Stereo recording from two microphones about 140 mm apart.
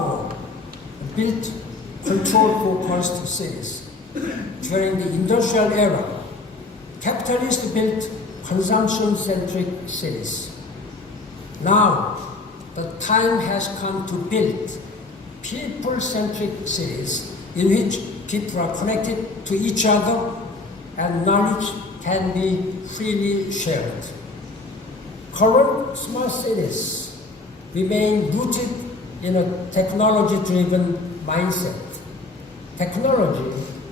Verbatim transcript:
built control-focused cities. During the industrial era, capitalists built consumption-centric cities. Now, the time has come to build people-centric cities in which people are connected to each other and knowledge can be freely shared. Current smart cities remain rooted in a technology-driven mindset. Technology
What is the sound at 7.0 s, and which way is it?
A woman's voice, 60° left (ahead or behind).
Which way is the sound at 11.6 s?
60° left (ahead or behind).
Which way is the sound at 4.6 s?
60° left (ahead or behind).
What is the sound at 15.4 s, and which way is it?
A woman's voice, 60° left (ahead or behind).